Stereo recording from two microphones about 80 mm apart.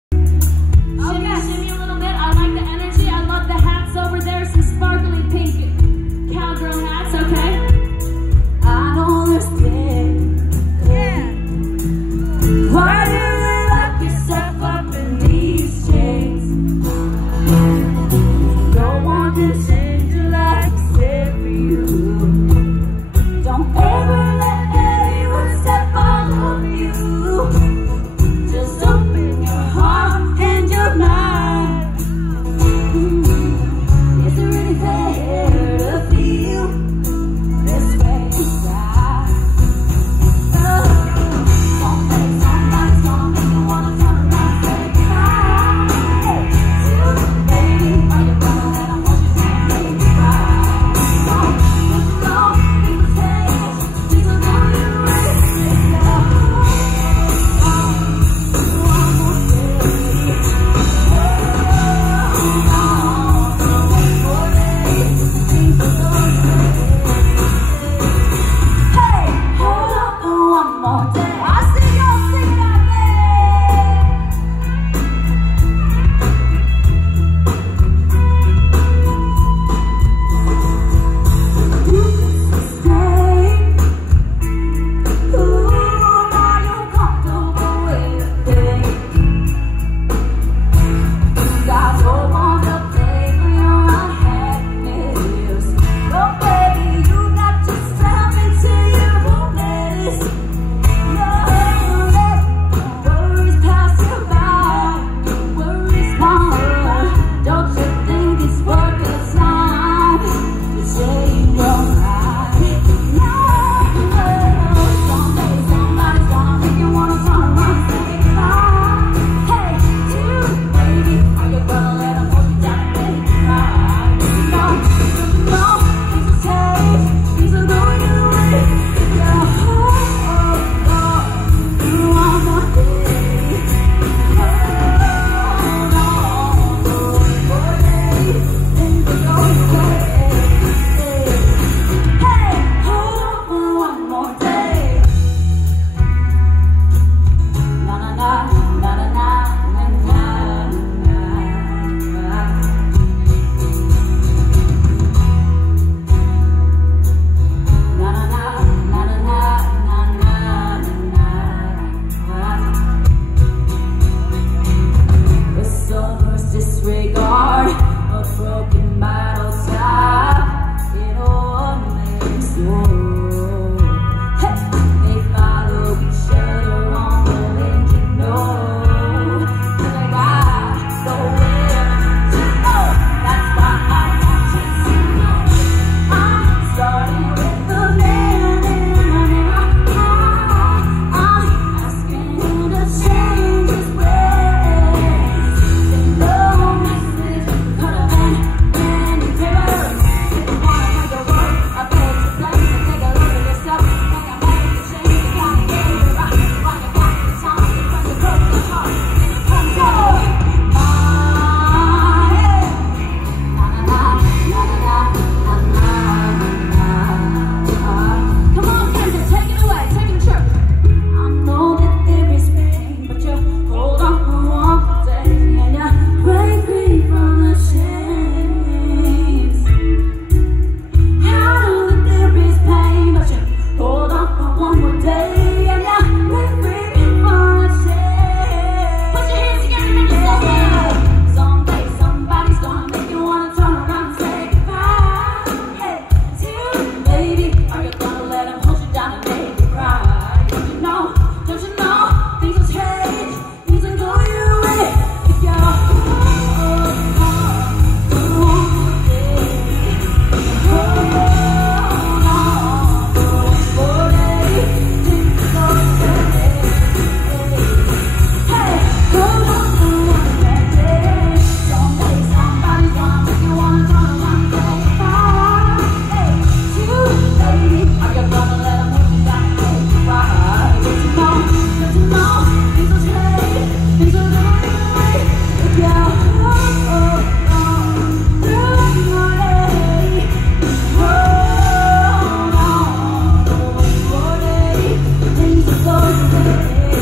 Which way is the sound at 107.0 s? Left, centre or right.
Right.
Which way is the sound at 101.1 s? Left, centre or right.
Right.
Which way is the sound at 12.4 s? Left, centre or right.
Right.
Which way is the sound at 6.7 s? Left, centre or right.
Right.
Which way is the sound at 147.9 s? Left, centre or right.
Right.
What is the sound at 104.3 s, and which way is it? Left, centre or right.
Music, right.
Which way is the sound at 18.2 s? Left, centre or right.
Right.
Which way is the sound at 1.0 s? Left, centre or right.
Right.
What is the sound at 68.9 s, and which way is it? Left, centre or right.
Music, right.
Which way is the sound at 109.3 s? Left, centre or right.
Right.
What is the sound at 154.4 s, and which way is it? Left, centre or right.
Music, right.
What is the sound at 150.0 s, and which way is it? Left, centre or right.
Music, right.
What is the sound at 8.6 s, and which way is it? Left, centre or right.
Music, right.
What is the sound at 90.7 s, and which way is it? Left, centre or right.
Music, right.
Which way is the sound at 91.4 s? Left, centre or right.
Right.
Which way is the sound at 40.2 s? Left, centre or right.
Right.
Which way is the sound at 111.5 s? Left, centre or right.
Right.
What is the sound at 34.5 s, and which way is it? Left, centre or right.
Music, right.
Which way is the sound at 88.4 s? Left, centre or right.
Right.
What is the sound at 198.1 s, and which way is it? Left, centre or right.
Music, right.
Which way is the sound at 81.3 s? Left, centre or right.
Right.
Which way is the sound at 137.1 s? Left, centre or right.
Right.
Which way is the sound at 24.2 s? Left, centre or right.
Right.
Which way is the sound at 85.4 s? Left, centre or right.
Right.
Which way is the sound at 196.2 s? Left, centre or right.
Right.